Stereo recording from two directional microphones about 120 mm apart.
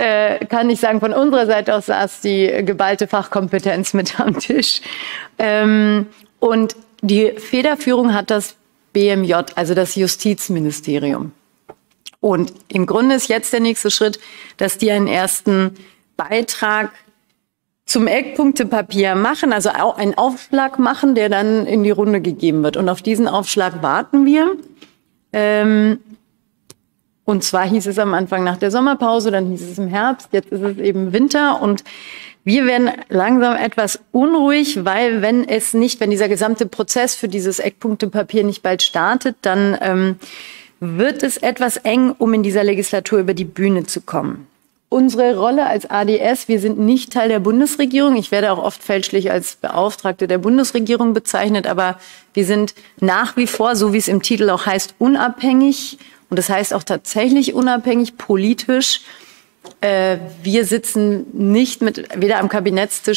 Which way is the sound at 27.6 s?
20° right (ahead or behind).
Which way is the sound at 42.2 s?
20° right (ahead or behind).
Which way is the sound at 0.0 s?
20° right (ahead or behind).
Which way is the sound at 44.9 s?
15° right (ahead or behind).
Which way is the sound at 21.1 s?
20° right (ahead or behind).